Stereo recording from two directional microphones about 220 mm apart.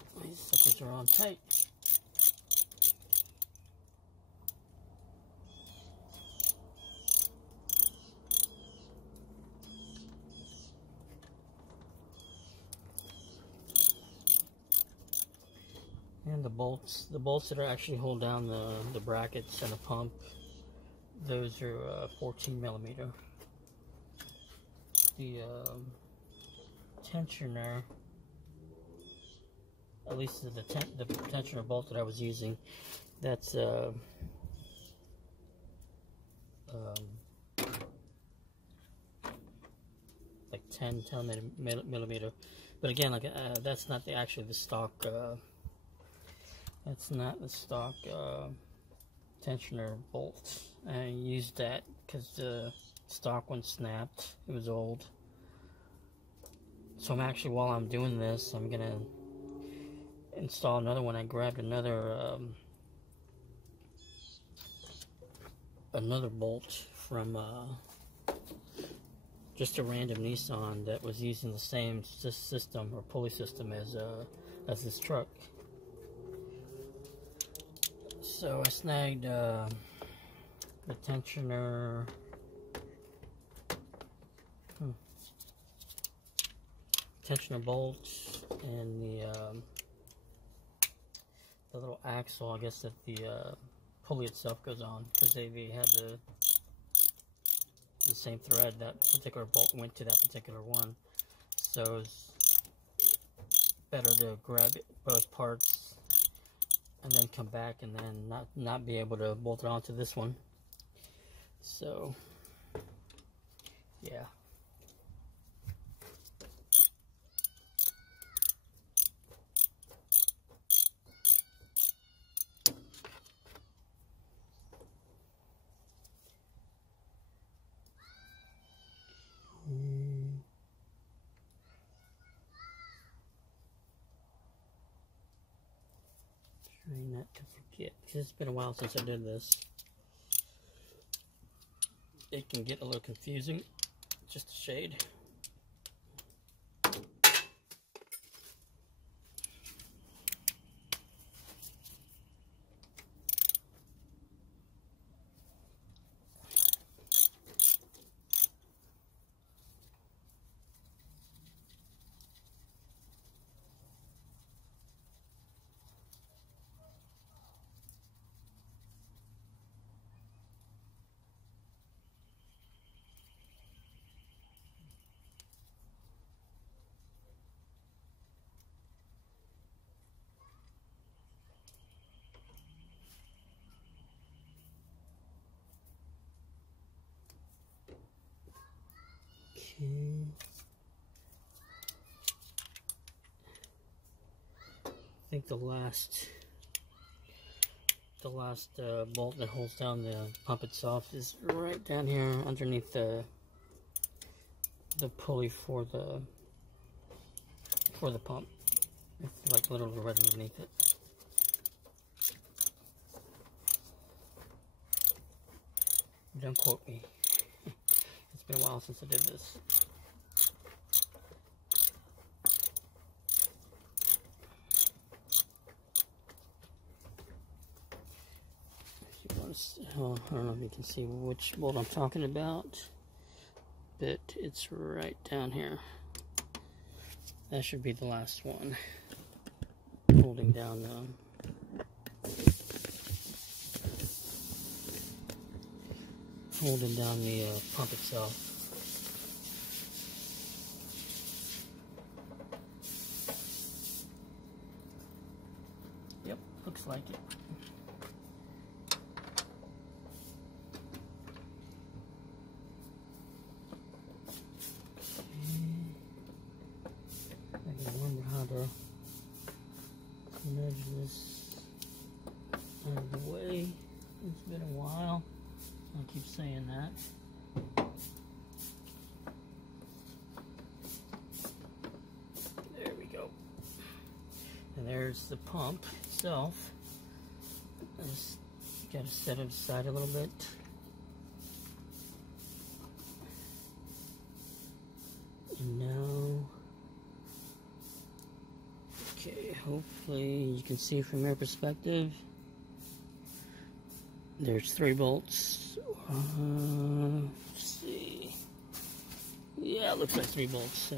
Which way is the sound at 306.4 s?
10° left (ahead or behind).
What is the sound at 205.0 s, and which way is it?
Speech, 10° right (ahead or behind).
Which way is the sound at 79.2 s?
20° right (ahead or behind).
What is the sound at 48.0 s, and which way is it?
Speech, 5° right (ahead or behind).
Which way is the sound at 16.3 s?
15° right (ahead or behind).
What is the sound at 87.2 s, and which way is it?
Speech, 30° right (ahead or behind).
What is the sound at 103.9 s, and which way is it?
Speech, 15° right (ahead or behind).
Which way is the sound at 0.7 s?
15° right (ahead or behind).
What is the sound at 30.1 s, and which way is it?
Speech, 20° right (ahead or behind).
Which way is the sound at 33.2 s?
15° right (ahead or behind).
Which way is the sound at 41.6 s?
25° right (ahead or behind).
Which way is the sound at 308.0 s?
15° left (ahead or behind).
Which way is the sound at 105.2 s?
15° right (ahead or behind).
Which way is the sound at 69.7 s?
35° right (ahead or behind).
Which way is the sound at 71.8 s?
15° right (ahead or behind).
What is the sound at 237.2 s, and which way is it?
Speech, 35° right (ahead or behind).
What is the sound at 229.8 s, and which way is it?
Speech, 15° right (ahead or behind).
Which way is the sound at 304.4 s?
35° right (ahead or behind).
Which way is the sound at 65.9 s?
20° right (ahead or behind).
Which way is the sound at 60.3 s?
5° right (ahead or behind).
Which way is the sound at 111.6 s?
20° right (ahead or behind).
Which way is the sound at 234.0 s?
Centre (ahead or behind).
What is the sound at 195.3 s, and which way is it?
Speech, 35° right (ahead or behind).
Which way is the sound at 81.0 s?
10° right (ahead or behind).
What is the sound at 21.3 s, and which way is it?
Speech, 15° right (ahead or behind).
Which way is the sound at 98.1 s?
10° right (ahead or behind).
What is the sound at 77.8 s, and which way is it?
Typing, 30° right (ahead or behind).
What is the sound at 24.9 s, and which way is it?
Mechanisms, 15° right (ahead or behind).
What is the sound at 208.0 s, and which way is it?
Speech, 5° right (ahead or behind).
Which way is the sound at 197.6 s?
30° right (ahead or behind).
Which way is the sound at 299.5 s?
30° right (ahead or behind).